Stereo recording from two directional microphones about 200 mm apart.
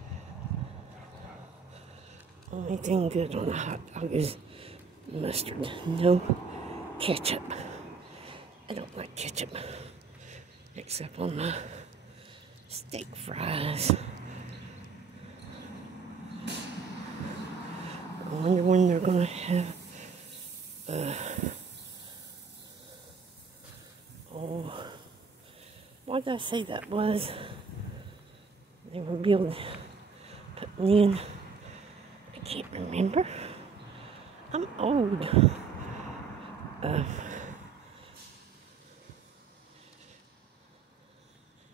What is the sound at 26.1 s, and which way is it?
A woman's voice, 25° right (ahead or behind).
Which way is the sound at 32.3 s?
30° right (ahead or behind).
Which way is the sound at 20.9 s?
35° right (ahead or behind).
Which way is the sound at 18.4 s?
35° right (ahead or behind).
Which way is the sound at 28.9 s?
30° right (ahead or behind).